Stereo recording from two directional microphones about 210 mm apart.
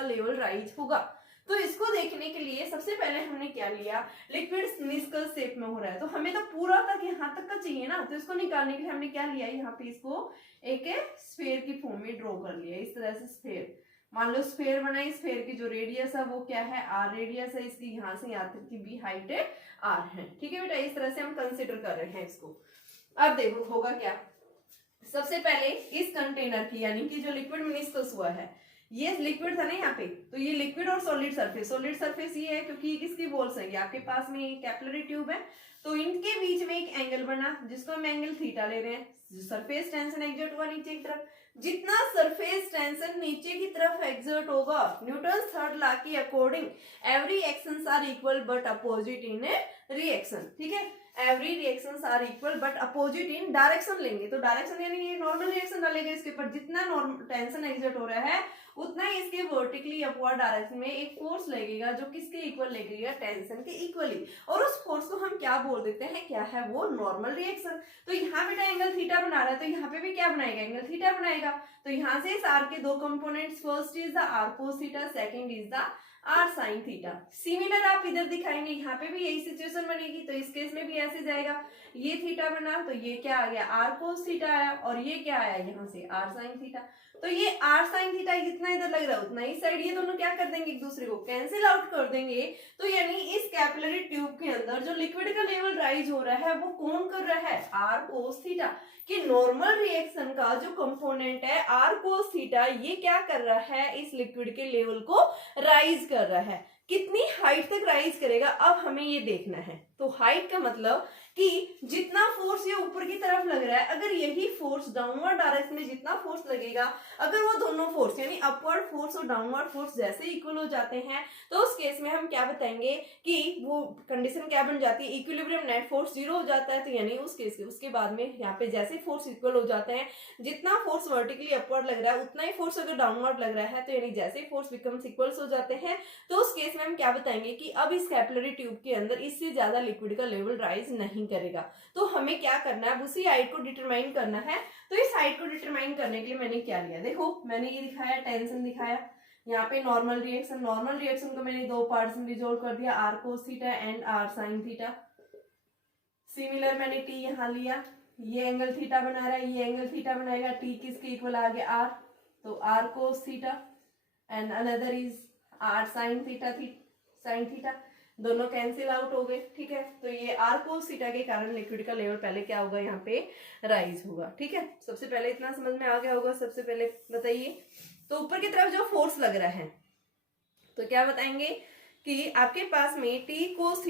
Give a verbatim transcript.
Level rise होगा। तो इसको देखने के लिए सबसे पहले हमने क्या लिया, लिक्विड सिलिंड्रिकल शेप में हो रहा है तो हमें तो पूरा तक यहाँ तक का चाहिए ना, तो इसको निकालने के लिए हमने क्या लिया, यहाँ पे इसको एक स्फीयर की फॉर्म में ड्रॉ कर लिया इस तरह से। स्फीयर मान लो स्फीयर बनाई, स्फीयर की जो रेडियस है वो क्या है, आर रेडियस है इसकी, यहाँ से यहाँ तक की भी हाइट है आर है। ठीक है बेटा, इस तरह से हम कंसिडर कर रहे हैं इसको। अब देखो होगा क्या, सबसे पहले इस कंटेनर की यानी कि जो लिक्विड मिनिस्कस हुआ है, ये लिक्विड था ना यहाँ पे, तो ये लिक्विड और सॉलिड सरफेस, सॉलिड सरफेस ये है क्योंकि किसकी वॉल्स है, आपके पास में कैपिलरी ट्यूब है, तो इनके बीच में एक एंगल बना जिसको हम एंगल थीटा ले रहे हैं। सरफेस टेंशन एक्सर्ट हुआ नीचे की तरफ, जितना सरफेस टेंशन नीचे की तरफ एक्सर्ट होगा, न्यूटन्स थर्ड लॉ के according every actions are equal but opposite in A reaction. ठीक है, every reactions are equal but opposite in direction लेंगे, तो डायरेक्शन यानी ये नॉर्मल रिएक्शन डालेगा इसके ऊपर, जितना नॉर्मल टेंशन एक्सर्ट हो रहा है उतना इसके वर्टिकली अपवर्ड डायरेक्शन में एक फोर्स लगेगा जो किसके इक्वल लगेगा, टेंशन के इक्वली, और उस फोर्स को हम क्या बोल देते हैं, क्या है वो, नॉर्मल रिएक्शन। तो यहाँ बेटा एंगल थीटा बना रहा है तो यहाँ पे भी क्या बनाएगा, एंगल थीटा बनाएगा। तो यहाँ से इस आर के दो components, first is the are cos theta, second is the are sine theta. Similar आप इधर दिखाएंगे, यहाँ पे भी यही सिचुएशन बनेगी, तो इस केस में भी ऐसे जाएगा, ये थीटा बना तो ये क्या आ गया, आर कोस थीटा आया, और ये क्या आया यहाँ से आर साइन थीटा। तो ये आर साइन थीटा जितना इधर लग रहा है उतना इस साइड, ये दोनों क्या कर देंगे, एक दूसरे को कैंसिल आउट कर देंगे। तो यानी इस कैपिलरी ट्यूब के अंदर जो लिक्विड का लेवल राइज हो रहा है वो कौन कर रहा है, आर कोस थीटा। कि नॉर्मल रिएक्शन का जो कंपोनेंट है आर कोस थीटा, ये क्या कर रहा है, इस लिक्विड के लेवल को राइज कर रहा है। कितनी हाइट तक राइज करेगा अब हमें ये देखना है। तो हाइट का मतलब कि जितना फोर्स ये ऊपर की तरफ लग रहा है, अगर यही फोर्स डाउनवर्ड डायरेक्शन में जितना फोर्स लगेगा, अगर वो दोनों फोर्स यानी अपवर्ड फोर्स और डाउनवर्ड फोर्स जैसे इक्वल हो जाते हैं तो उस केस में हम क्या बताएंगे कि वो कंडीशन क्या बन जाती है, इक्विलिब्रियम नेट फोर्स जीरो हो जाता है। तो यानी उस केस उसके बाद में यहाँ पे जैसे फोर्स इक्वल हो जाते हैं, जितना फोर्स वर्टिकली अपवर्ड लग रहा है उतना ही फोर्स अगर डाउनवर्ड लग रहा है, तो यानी जैसे फोर्स बिकम्स इक्वल्स हो जाते हैं तो उस केस में हम क्या बताएंगे कि अब इस कैपिलरी ट्यूब के अंदर इससे ज्यादा लिक्विड का लेवल राइज नहीं करेगा। तो हमें क्या करना है, अब उसी हाइट को डिटरमाइन करना है। तो इस हाइट को डिटरमाइन करने के लिए मैंने क्या लिया, देखो मैंने ये दिखाया, टेंशन दिखाया, यहाँ पे नॉर्मल रिएक्शन, नॉर्मल रिएक्शन को मैंने दो पार्ट्स में डिसॉल्व कर दिया, are cos theta and are sine theta. Similar मैंने टी यहाँ लिया, ये एंगल थीटा बना रहा है, ये एंगल थीटा बनाएगा, टी किसके इक्वल आ गया आर, तो are cos theta and another is are sine theta, sine theta, दोनों कैंसिल आउट हो गए। ठीक है, तो ये आर कोस थीटा के कारण लिक्विड का लेवल पहले क्या होगा, यहाँ पे राइज होगा। ठीक है, सबसे पहले इतना समझ में आ गया होगा। सबसे पहले बताइए, तो ऊपर की तरफ जो फोर्स लग रहा है तो क्या बताएंगे कि आपके पास में टी कोस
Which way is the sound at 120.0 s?
15° right (ahead or behind).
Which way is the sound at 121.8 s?
25° right (ahead or behind).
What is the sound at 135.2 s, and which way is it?
A woman's voice, 25° right (ahead or behind).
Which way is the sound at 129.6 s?
25° right (ahead or behind).